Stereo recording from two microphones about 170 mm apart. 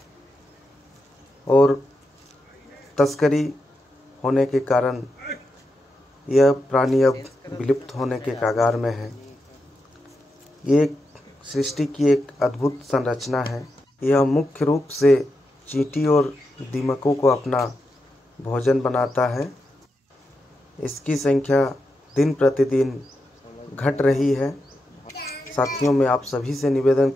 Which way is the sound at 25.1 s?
65° left (ahead or behind).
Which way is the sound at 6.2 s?
Centre (ahead or behind).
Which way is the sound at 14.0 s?
15° left (ahead or behind).